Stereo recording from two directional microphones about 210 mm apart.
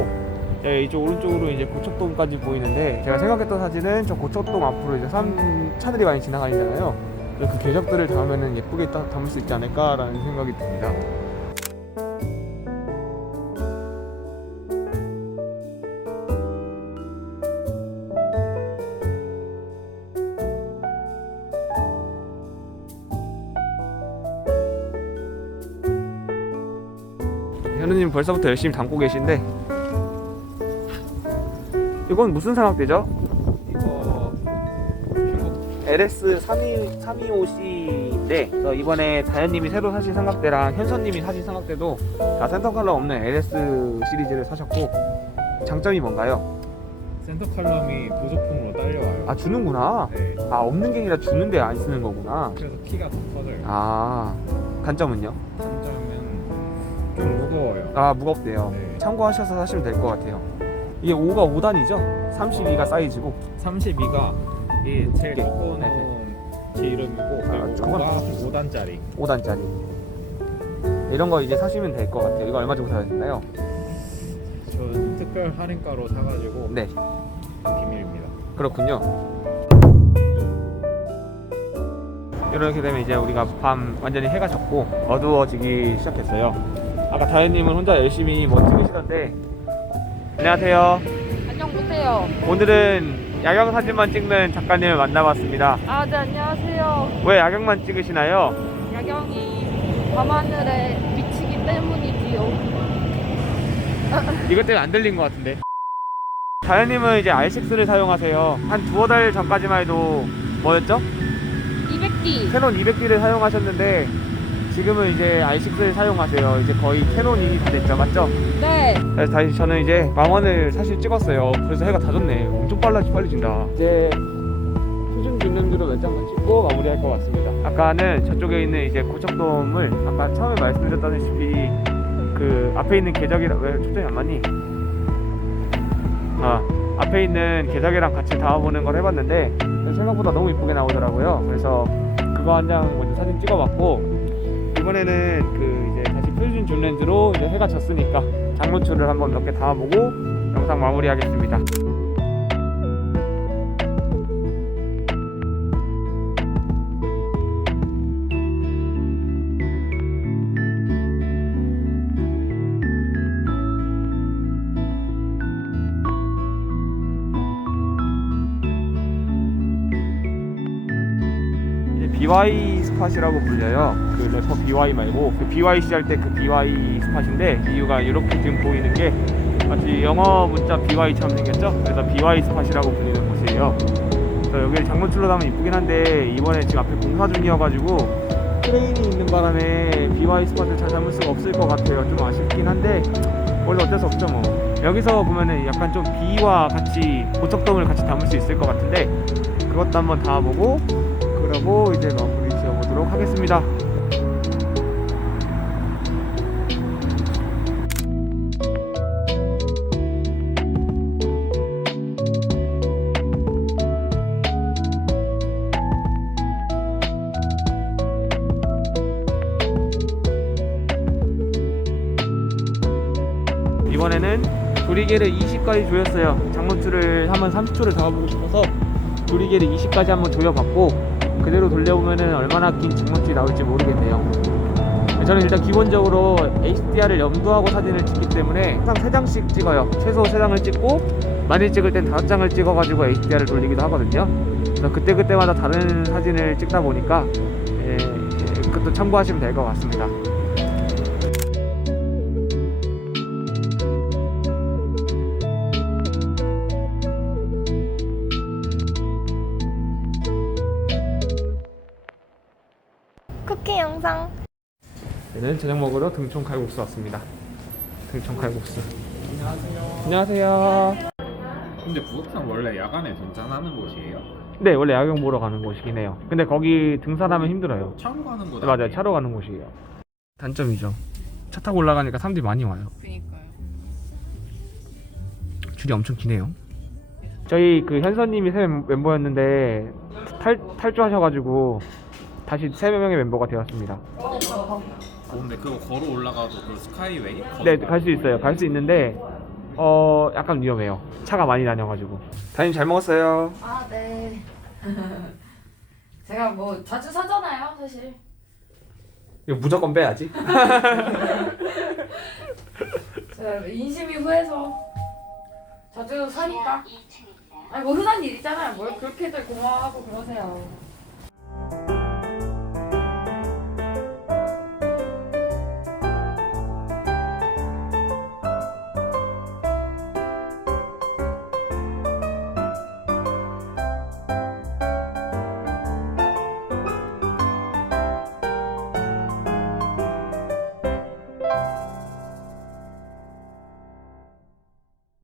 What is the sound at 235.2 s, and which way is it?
Speech, 20° left (ahead or behind).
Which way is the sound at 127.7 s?
Centre (ahead or behind).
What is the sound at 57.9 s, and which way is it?
Speech, 10° right (ahead or behind).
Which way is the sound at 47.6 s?
40° right (ahead or behind).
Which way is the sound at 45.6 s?
5° right (ahead or behind).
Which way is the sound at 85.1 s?
15° right (ahead or behind).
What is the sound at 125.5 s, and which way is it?
Music, 25° left (ahead or behind).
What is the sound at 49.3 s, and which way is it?
Speech, 10° right (ahead or behind).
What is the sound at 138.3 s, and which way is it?
Speech, 5° left (ahead or behind).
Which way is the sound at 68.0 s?
45° right (ahead or behind).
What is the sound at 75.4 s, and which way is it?
Speech, 40° right (ahead or behind).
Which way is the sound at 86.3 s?
30° right (ahead or behind).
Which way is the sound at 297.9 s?
10° left (ahead or behind).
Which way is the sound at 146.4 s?
35° left (ahead or behind).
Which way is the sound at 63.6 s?
40° right (ahead or behind).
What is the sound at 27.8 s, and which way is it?
Speech, centre (ahead or behind).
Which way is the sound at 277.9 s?
45° left (ahead or behind).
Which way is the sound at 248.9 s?
10° left (ahead or behind).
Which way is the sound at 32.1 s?
10° right (ahead or behind).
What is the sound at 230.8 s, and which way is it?
Speech, 20° left (ahead or behind).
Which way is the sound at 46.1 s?
10° right (ahead or behind).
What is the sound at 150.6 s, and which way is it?
Speech, centre (ahead or behind).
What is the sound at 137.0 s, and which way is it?
Speech, 5° left (ahead or behind).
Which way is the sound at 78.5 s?
Centre (ahead or behind).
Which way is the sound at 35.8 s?
15° right (ahead or behind).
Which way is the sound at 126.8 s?
30° left (ahead or behind).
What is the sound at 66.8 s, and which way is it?
Speech, 40° right (ahead or behind).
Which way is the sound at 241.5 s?
5° left (ahead or behind).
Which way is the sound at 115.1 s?
20° left (ahead or behind).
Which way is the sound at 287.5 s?
5° right (ahead or behind).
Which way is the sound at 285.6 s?
5° right (ahead or behind).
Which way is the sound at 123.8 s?
20° left (ahead or behind).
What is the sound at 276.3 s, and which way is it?
A man's voice, centre (ahead or behind).